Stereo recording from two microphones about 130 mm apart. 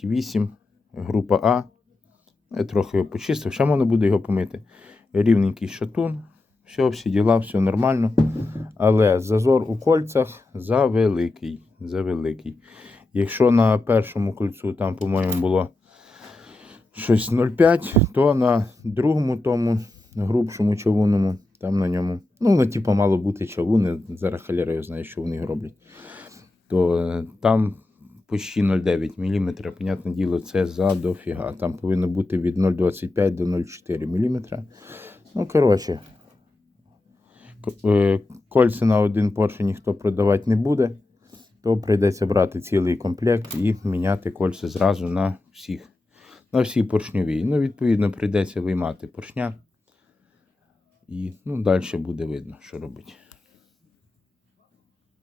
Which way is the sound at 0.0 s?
Centre (ahead or behind).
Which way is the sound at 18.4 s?
15° right (ahead or behind).